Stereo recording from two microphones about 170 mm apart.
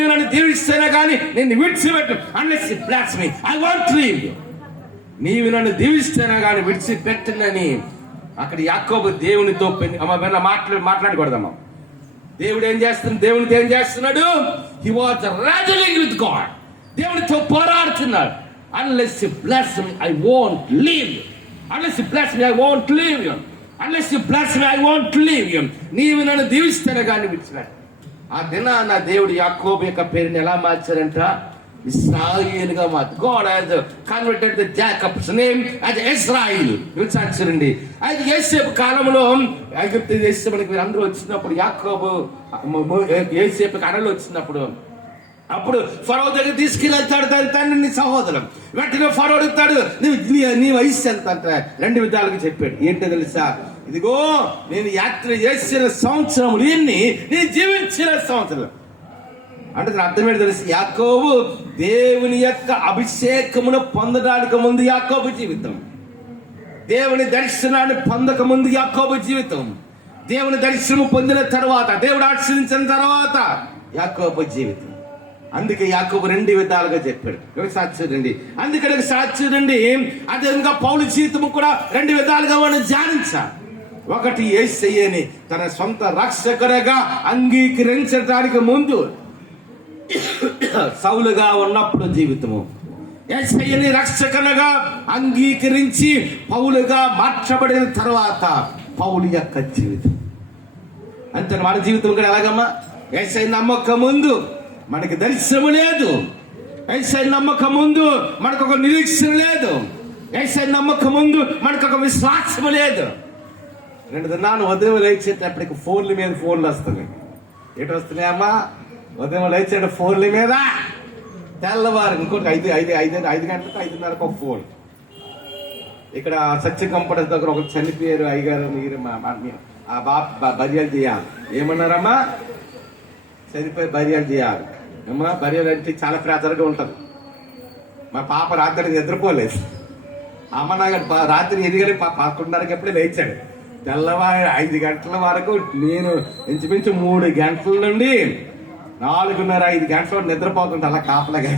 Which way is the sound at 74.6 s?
Centre (ahead or behind).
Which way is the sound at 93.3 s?
40° right (ahead or behind).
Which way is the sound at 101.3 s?
40° right (ahead or behind).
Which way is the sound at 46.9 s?
40° right (ahead or behind).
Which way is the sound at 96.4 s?
40° right (ahead or behind).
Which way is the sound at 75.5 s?
35° right (ahead or behind).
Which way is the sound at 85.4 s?
40° right (ahead or behind).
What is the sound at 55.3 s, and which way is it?
A man's voice, 40° right (ahead or behind).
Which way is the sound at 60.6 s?
35° right (ahead or behind).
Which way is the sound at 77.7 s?
40° right (ahead or behind).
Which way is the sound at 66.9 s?
40° right (ahead or behind).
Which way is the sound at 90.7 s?
40° right (ahead or behind).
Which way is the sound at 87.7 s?
40° right (ahead or behind).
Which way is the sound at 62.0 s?
35° right (ahead or behind).